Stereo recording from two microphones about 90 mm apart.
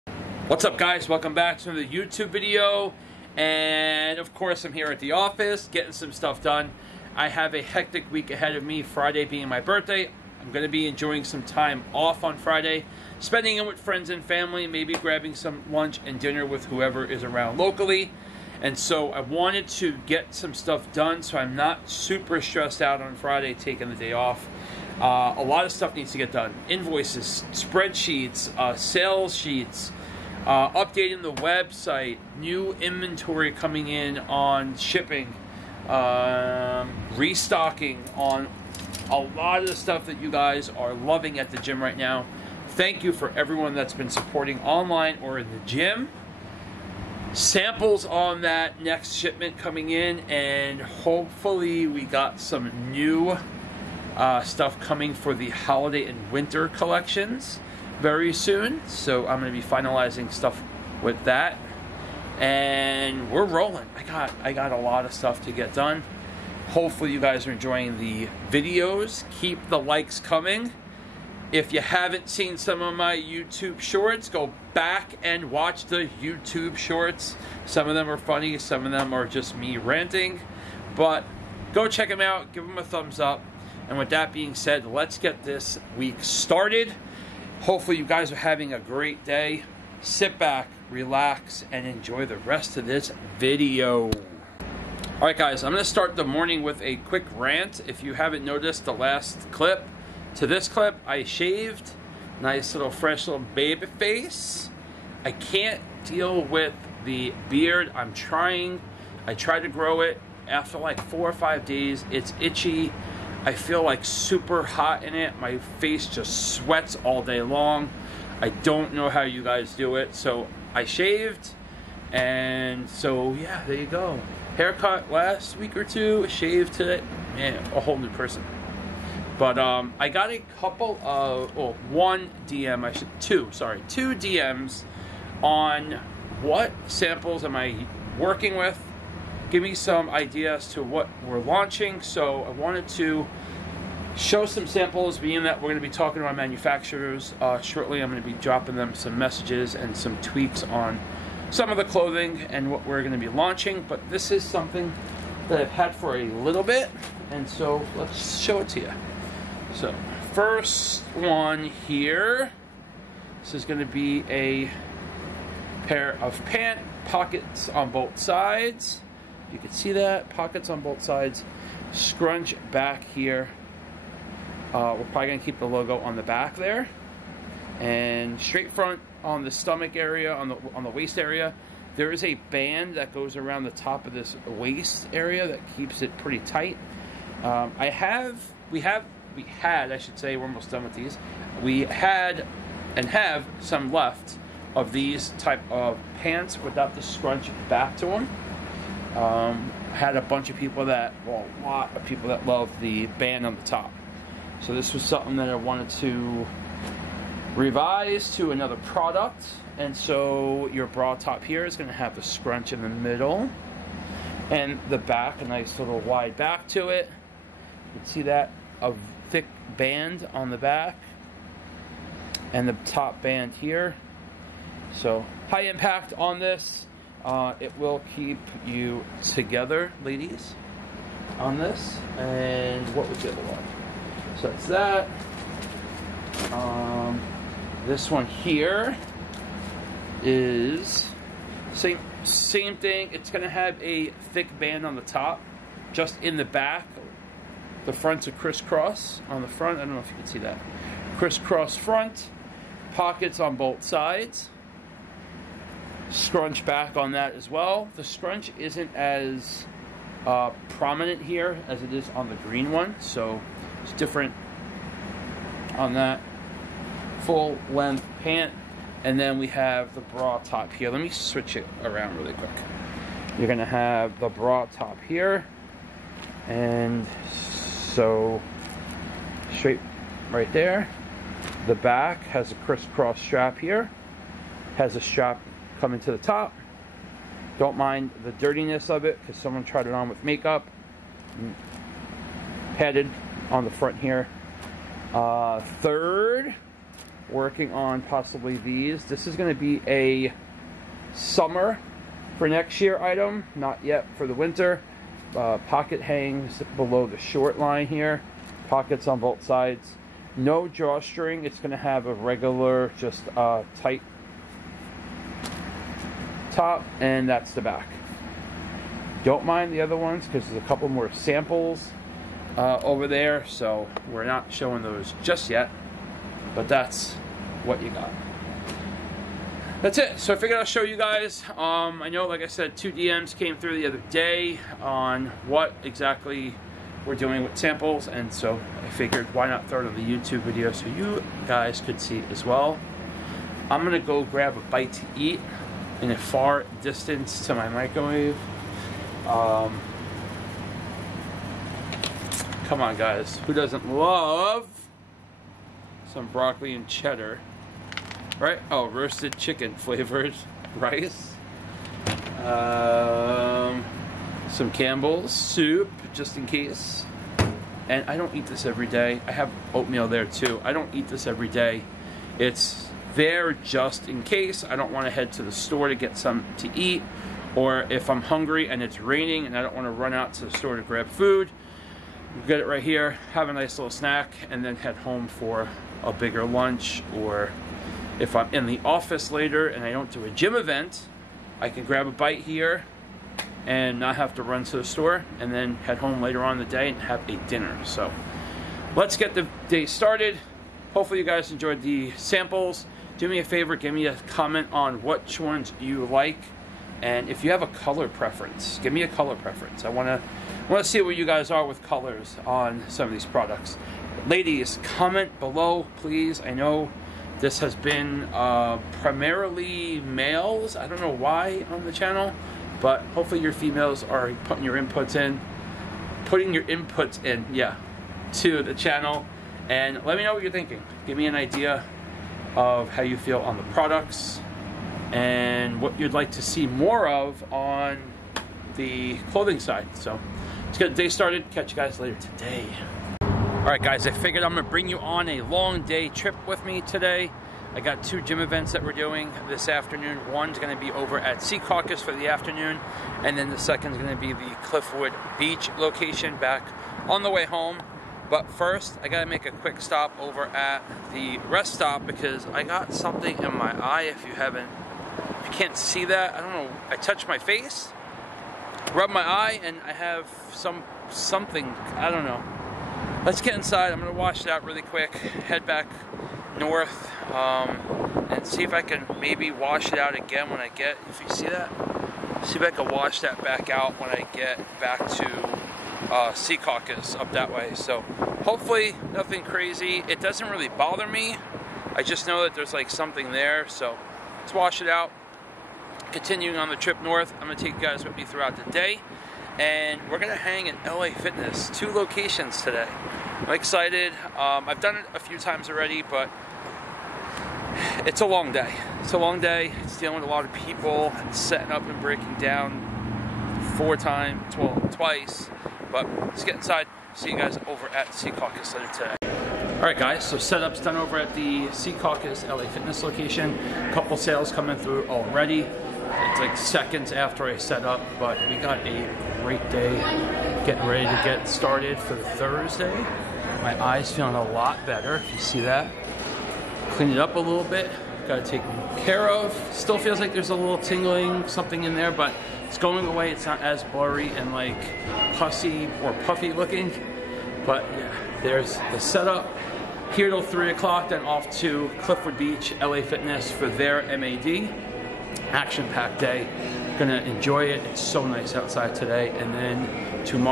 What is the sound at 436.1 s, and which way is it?
Speech, 5° left (ahead or behind).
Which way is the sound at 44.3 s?
20° right (ahead or behind).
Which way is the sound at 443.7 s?
15° left (ahead or behind).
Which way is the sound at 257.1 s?
25° right (ahead or behind).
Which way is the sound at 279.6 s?
Centre (ahead or behind).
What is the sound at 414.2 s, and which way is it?
Speech, 5° left (ahead or behind).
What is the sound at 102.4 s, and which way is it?
Speech, 15° left (ahead or behind).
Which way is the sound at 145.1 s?
10° right (ahead or behind).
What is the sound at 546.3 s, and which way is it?
A man's voice, 5° left (ahead or behind).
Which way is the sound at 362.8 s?
15° right (ahead or behind).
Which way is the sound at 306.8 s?
20° left (ahead or behind).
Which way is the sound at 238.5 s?
20° right (ahead or behind).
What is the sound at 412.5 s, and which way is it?
Speech, 20° right (ahead or behind).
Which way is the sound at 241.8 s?
35° right (ahead or behind).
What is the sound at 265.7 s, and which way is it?
Speech, 20° right (ahead or behind).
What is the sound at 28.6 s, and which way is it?
Speech, 5° right (ahead or behind).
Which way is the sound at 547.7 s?
15° left (ahead or behind).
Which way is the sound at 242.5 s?
20° right (ahead or behind).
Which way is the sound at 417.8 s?
15° left (ahead or behind).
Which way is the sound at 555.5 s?
10° left (ahead or behind).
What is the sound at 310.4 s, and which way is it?
Speech, 20° right (ahead or behind).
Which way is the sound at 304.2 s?
20° left (ahead or behind).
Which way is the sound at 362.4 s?
15° right (ahead or behind).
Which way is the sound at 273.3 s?
20° right (ahead or behind).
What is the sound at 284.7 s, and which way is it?
Speech, 20° right (ahead or behind).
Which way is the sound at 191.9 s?
Centre (ahead or behind).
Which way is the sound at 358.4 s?
20° right (ahead or behind).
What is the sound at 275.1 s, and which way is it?
Speech, 5° left (ahead or behind).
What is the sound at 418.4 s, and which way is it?
Speech, centre (ahead or behind).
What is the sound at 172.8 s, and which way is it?
Speech, 30° right (ahead or behind).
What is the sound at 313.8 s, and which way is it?
Speech, 10° right (ahead or behind).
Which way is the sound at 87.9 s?
10° left (ahead or behind).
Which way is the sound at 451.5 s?
5° left (ahead or behind).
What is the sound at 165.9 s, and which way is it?
Speech, 15° right (ahead or behind).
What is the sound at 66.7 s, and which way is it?
Speech, centre (ahead or behind).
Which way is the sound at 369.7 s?
15° left (ahead or behind).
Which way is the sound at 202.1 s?
20° right (ahead or behind).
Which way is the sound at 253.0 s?
20° right (ahead or behind).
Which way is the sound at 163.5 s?
15° right (ahead or behind).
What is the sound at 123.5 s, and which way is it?
Speech, 20° left (ahead or behind).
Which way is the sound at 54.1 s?
Centre (ahead or behind).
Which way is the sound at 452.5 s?
15° left (ahead or behind).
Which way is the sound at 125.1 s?
5° left (ahead or behind).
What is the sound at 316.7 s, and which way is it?
Speech, 20° left (ahead or behind).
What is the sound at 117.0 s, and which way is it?
Speech, 20° left (ahead or behind).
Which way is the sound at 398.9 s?
10° left (ahead or behind).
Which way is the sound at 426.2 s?
5° left (ahead or behind).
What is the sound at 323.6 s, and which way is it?
Speech, 20° left (ahead or behind).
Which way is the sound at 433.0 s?
5° right (ahead or behind).